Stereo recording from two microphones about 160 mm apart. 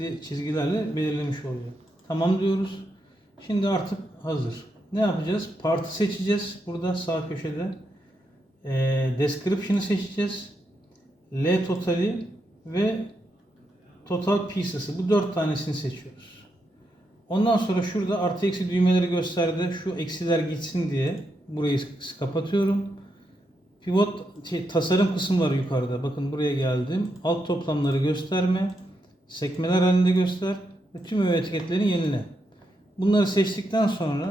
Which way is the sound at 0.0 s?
25° left (ahead or behind).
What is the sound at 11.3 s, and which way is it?
Speech, 25° left (ahead or behind).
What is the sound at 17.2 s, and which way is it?
A man's voice, 30° left (ahead or behind).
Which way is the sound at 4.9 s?
30° left (ahead or behind).